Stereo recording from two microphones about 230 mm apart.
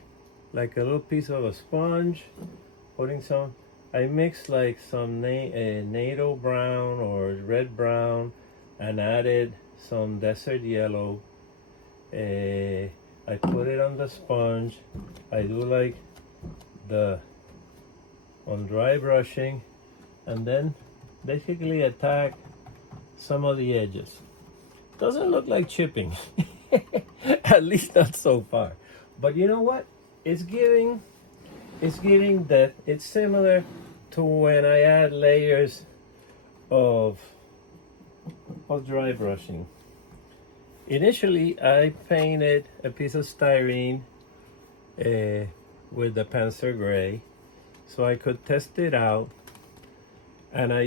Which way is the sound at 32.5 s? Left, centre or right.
Left.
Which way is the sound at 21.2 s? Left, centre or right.
Left.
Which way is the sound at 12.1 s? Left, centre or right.
Left.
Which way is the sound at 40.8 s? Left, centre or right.
Left.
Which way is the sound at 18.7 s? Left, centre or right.
Left.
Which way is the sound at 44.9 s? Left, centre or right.
Left.